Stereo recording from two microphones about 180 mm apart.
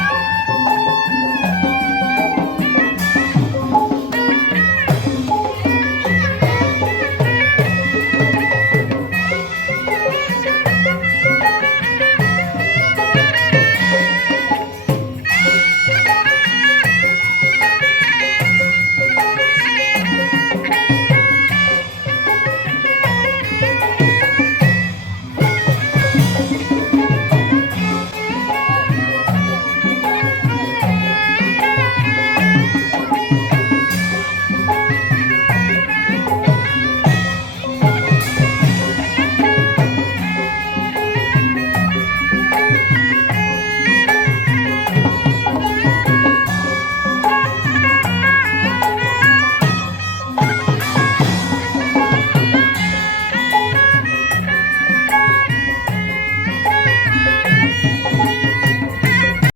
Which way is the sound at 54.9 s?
60° left (ahead or behind).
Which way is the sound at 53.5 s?
40° left (ahead or behind).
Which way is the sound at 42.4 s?
60° left (ahead or behind).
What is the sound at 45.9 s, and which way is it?
Music, 25° left (ahead or behind).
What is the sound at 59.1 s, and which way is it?
Music, 65° left (ahead or behind).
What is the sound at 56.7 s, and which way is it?
Music, 60° left (ahead or behind).